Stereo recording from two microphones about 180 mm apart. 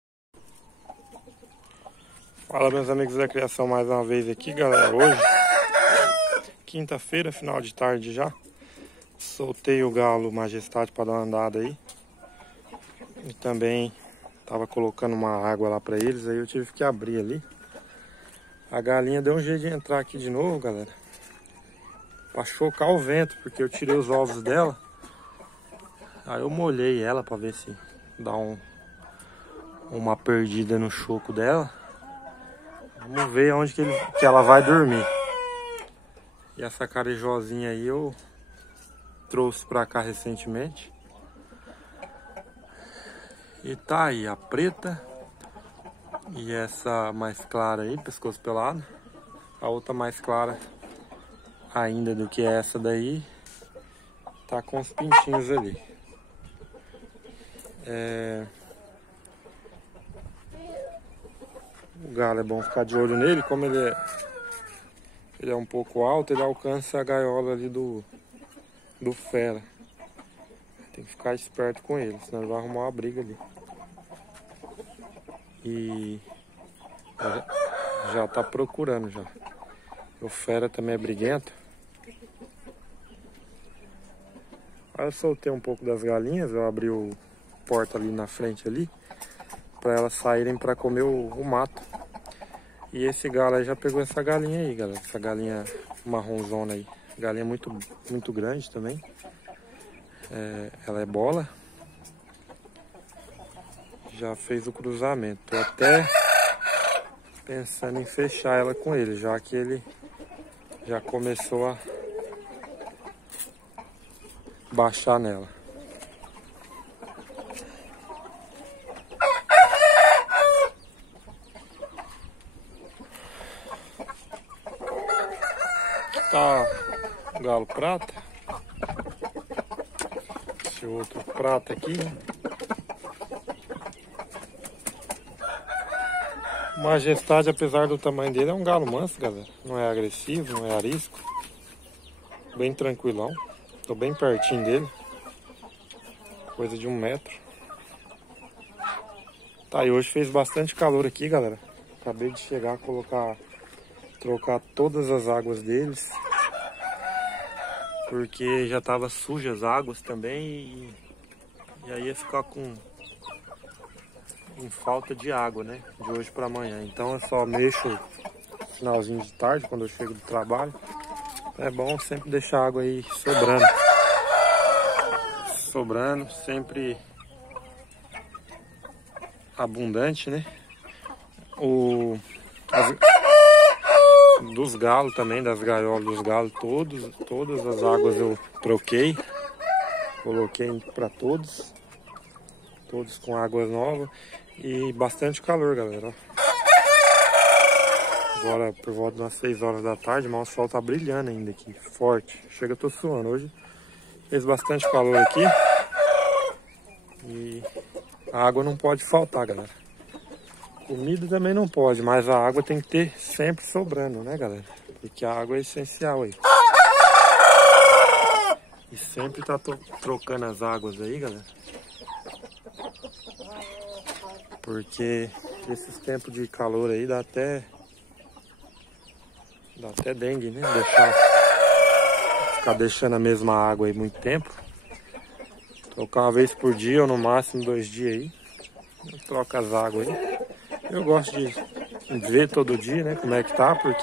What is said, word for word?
Fala, meus amigos da criação, mais uma vez aqui, galera. Hoje, quinta-feira, final de tarde já. Soltei o galo Majestade para dar uma andada aí. E também tava colocando uma água lá para eles, aí eu tive que abrir ali. A galinha deu um jeito de entrar aqui de novo, galera, para chocar o vento, porque eu tirei os ovos dela. Aí eu molhei ela para ver se dá um, uma perdida no choco dela. Vamos ver onde que, ele, que ela vai dormir. E essa carejozinha aí eu trouxe pra cá recentemente. E tá aí a preta. E essa mais clara aí, pescoço pelado. A outra mais clara ainda do que essa daí. Tá com os pintinhos ali. É... O galo é bom ficar de olho nele, como ele é, ele é um pouco alto, ele alcança a gaiola ali do, do fera. Tem que ficar esperto com ele, senão ele vai arrumar uma briga ali. E já, já tá procurando já. O fera também é briguento. Aí eu soltei um pouco das galinhas, eu abri o porta ali na frente ali, para elas saírem para comer o, o mato. E esse galo aí já pegou essa galinha aí, galera. Essa galinha marronzona aí. Galinha muito, muito grande também. É, ela é bola. Já fez o cruzamento. Tô até pensando em fechar ela com ele, já que ele já começou a baixar nela. Tá o galo prata. Esse outro prata aqui. Majestade, apesar do tamanho dele, é um galo manso, galera. Não é agressivo, não é arisco. Bem tranquilão. Tô bem pertinho dele. Coisa de um metro. Tá, e hoje fez bastante calor aqui, galera. Acabei de chegar a colocar... trocar todas as águas deles, porque já tava suja as águas também e, e aí ia ficar com em falta de água, né, de hoje para amanhã. Então eu só mexo no finalzinho de tarde, quando eu chego do trabalho. É bom sempre deixar a água aí sobrando, sobrando, sempre abundante, né. O as, dos galos também, das gaiolas dos galos, todos, todas as águas eu troquei, coloquei para todos, todos com água nova e bastante calor, galera. Agora por volta de umas seis horas da tarde, mas o sol tá brilhando ainda aqui, forte, chega, eu tô suando. Hoje fez bastante calor aqui e a água não pode faltar, galera. Comida também não pode, mas a água tem que ter sempre sobrando, né, galera? Porque a água é essencial aí. E sempre tá trocando as águas aí, galera. Porque esses tempos de calor aí dá até... Dá até dengue, né? Deixar... Ficar deixando a mesma água aí muito tempo. Trocar uma vez por dia ou no máximo dois dias aí. Troca as águas aí. Eu gosto de ver todo dia, né, como é que tá, porque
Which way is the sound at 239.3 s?
10° right (ahead or behind).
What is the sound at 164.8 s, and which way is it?
Speech, 15° right (ahead or behind).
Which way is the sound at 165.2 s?
5° left (ahead or behind).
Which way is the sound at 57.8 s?
Centre (ahead or behind).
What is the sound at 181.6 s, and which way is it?
Speech, centre (ahead or behind).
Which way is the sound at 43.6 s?
Centre (ahead or behind).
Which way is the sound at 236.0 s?
25° right (ahead or behind).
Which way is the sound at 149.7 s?
10° right (ahead or behind).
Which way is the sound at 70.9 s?
10° right (ahead or behind).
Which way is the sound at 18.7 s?
15° right (ahead or behind).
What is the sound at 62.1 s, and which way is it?
Speech, 15° right (ahead or behind).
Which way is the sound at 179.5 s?
Centre (ahead or behind).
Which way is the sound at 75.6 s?
10° right (ahead or behind).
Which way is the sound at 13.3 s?
Centre (ahead or behind).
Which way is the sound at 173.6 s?
30° left (ahead or behind).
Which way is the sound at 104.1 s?
Centre (ahead or behind).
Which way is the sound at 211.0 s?
30° right (ahead or behind).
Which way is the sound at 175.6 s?
5° left (ahead or behind).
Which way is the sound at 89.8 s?
5° left (ahead or behind).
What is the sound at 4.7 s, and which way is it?
Chicken, 55° right (ahead or behind).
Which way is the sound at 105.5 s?
65° right (ahead or behind).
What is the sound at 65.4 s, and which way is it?
Speech, centre (ahead or behind).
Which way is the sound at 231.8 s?
50° left (ahead or behind).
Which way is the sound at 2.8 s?
Centre (ahead or behind).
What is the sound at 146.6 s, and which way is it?
Speech, 5° right (ahead or behind).